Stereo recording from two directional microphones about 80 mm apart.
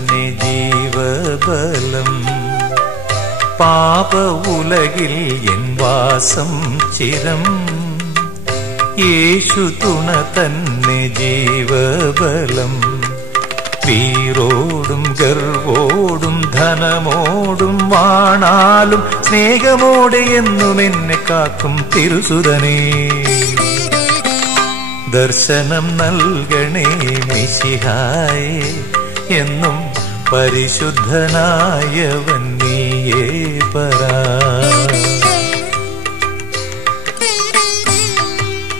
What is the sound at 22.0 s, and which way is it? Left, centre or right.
Music, left.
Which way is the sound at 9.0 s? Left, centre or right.
Left.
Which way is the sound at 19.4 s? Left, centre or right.
Left.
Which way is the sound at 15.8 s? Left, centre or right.
Left.